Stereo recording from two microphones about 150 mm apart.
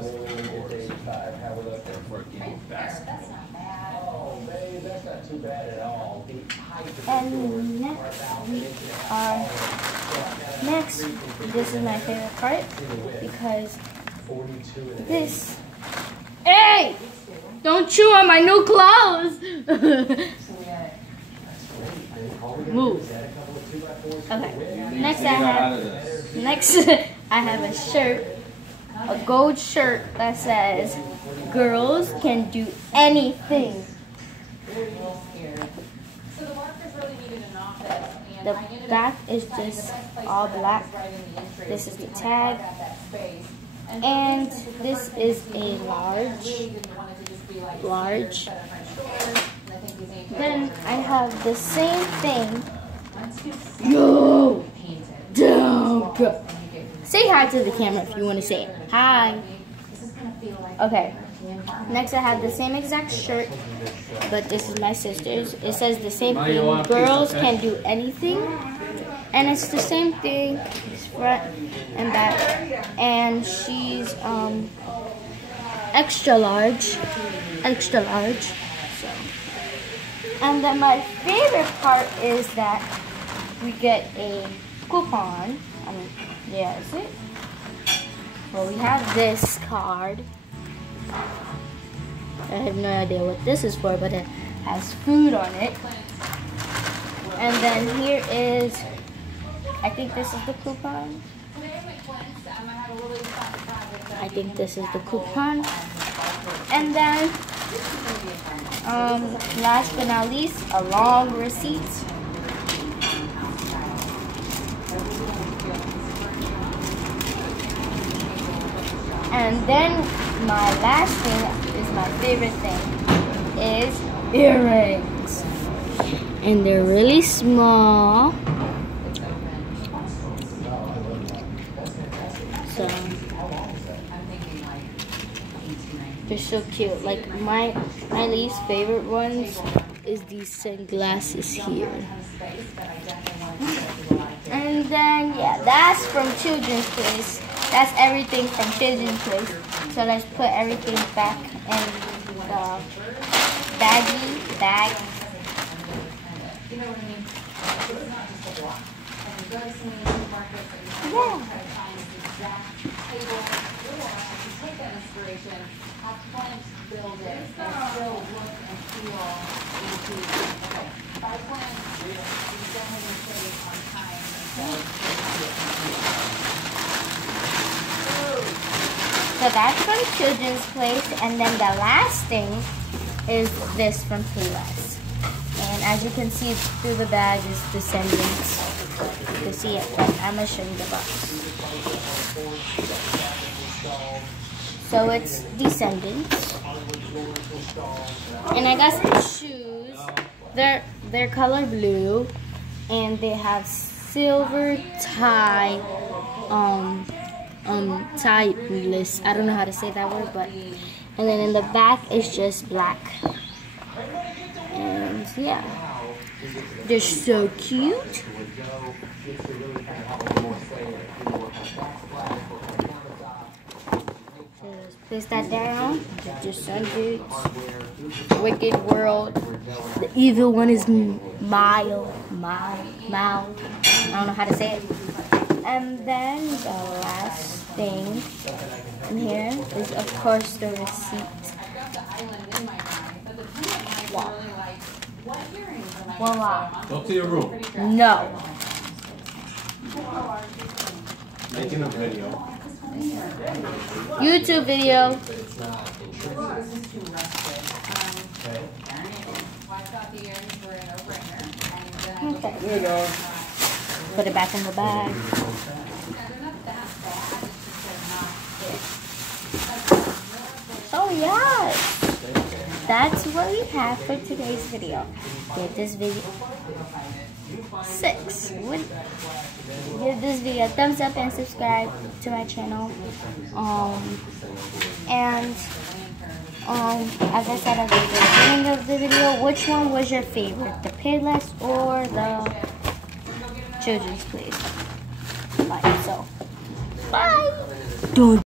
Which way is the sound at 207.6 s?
35° left (ahead or behind).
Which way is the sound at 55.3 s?
25° left (ahead or behind).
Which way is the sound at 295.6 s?
Centre (ahead or behind).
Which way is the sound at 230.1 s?
15° left (ahead or behind).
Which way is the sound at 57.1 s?
20° left (ahead or behind).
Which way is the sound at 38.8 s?
20° left (ahead or behind).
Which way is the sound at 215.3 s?
20° left (ahead or behind).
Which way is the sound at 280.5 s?
10° left (ahead or behind).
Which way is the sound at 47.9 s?
30° left (ahead or behind).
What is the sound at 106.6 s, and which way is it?
Speech, 10° left (ahead or behind).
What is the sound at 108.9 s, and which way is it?
Speech, 10° left (ahead or behind).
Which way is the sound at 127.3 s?
40° left (ahead or behind).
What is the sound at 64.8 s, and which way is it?
A woman's voice, 30° left (ahead or behind).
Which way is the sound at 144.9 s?
15° left (ahead or behind).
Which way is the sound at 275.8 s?
15° left (ahead or behind).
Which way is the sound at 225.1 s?
20° left (ahead or behind).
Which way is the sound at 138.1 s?
20° left (ahead or behind).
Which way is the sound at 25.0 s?
10° left (ahead or behind).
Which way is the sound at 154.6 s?
15° left (ahead or behind).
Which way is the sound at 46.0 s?
35° left (ahead or behind).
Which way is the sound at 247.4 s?
10° left (ahead or behind).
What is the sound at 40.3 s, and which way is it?
Speech, 20° left (ahead or behind).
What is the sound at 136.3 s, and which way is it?
A woman's voice, 20° left (ahead or behind).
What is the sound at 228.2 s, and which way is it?
Speech, 10° right (ahead or behind).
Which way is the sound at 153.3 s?
5° left (ahead or behind).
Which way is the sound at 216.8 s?
20° left (ahead or behind).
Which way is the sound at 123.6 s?
10° left (ahead or behind).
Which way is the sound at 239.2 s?
10° left (ahead or behind).